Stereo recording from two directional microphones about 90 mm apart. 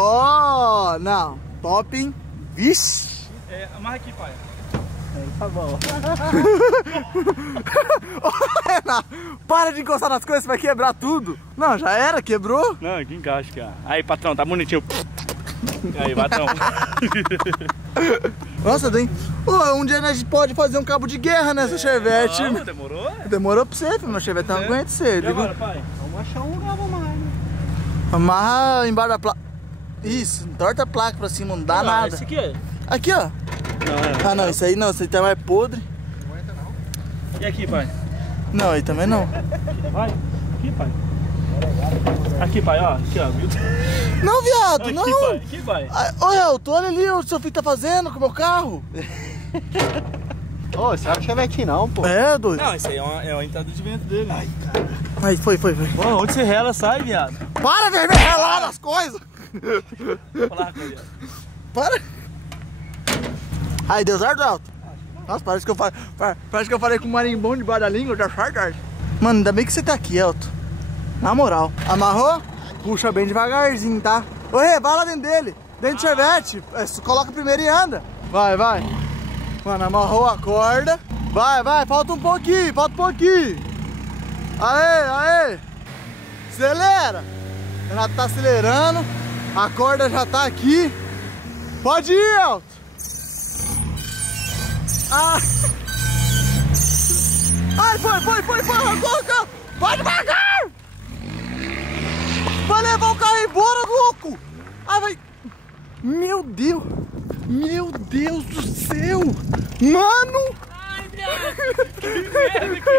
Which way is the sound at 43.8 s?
Centre (ahead or behind).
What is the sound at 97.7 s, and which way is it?
Speech, 30° left (ahead or behind).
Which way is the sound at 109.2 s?
35° left (ahead or behind).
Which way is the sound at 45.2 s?
Centre (ahead or behind).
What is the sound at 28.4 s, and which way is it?
Speech, 20° left (ahead or behind).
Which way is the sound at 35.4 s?
55° left (ahead or behind).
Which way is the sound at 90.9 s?
25° left (ahead or behind).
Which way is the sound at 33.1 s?
15° left (ahead or behind).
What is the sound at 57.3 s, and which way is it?
Speech, 15° left (ahead or behind).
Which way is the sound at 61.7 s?
5° left (ahead or behind).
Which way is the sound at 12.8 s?
15° left (ahead or behind).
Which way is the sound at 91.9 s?
15° left (ahead or behind).